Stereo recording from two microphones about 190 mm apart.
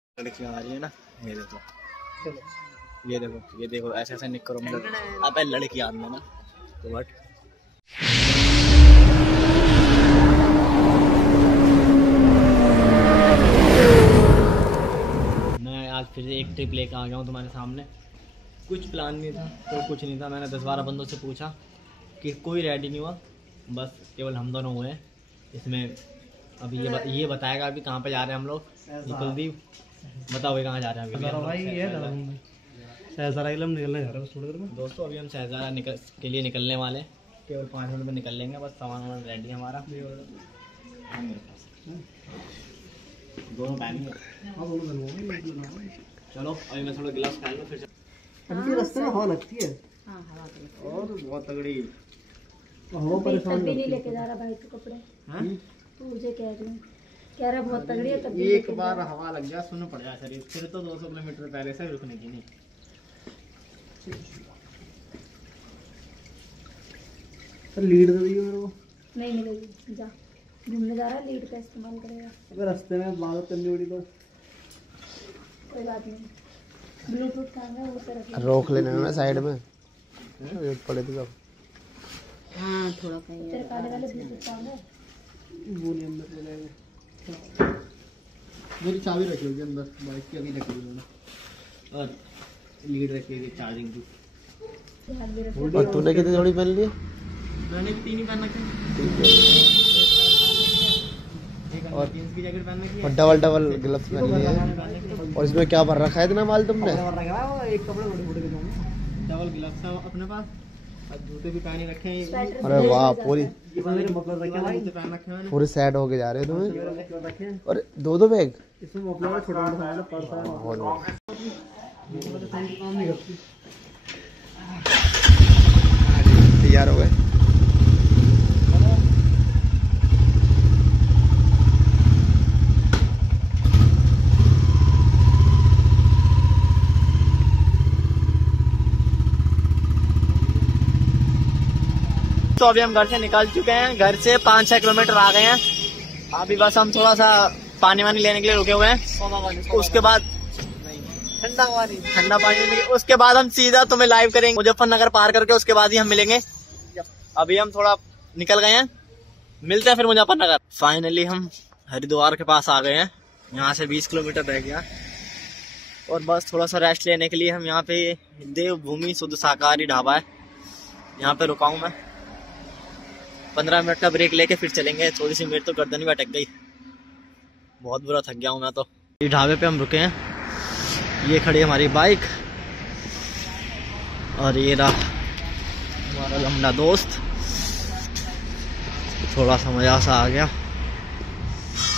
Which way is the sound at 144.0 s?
Centre (ahead or behind).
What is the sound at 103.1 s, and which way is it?
A man's voice, centre (ahead or behind).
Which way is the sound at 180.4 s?
5° right (ahead or behind).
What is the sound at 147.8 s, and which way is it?
Speech, centre (ahead or behind).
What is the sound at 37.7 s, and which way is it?
A man's voice, 40° right (ahead or behind).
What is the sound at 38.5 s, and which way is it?
A man's voice, 5° right (ahead or behind).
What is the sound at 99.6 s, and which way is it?
Vehicle, centre (ahead or behind).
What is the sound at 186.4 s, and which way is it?
Speech, 15° right (ahead or behind).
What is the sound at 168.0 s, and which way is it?
Speech, 10° right (ahead or behind).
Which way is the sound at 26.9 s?
15° right (ahead or behind).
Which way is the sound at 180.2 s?
25° right (ahead or behind).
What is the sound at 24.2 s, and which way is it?
A man's voice, 5° right (ahead or behind).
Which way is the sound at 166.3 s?
10° right (ahead or behind).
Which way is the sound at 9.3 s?
Centre (ahead or behind).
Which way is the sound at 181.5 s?
5° right (ahead or behind).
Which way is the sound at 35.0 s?
15° right (ahead or behind).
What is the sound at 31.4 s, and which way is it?
A man's voice, 5° left (ahead or behind).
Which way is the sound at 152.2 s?
5° left (ahead or behind).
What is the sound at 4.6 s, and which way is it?
Speech, 15° right (ahead or behind).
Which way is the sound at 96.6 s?
5° right (ahead or behind).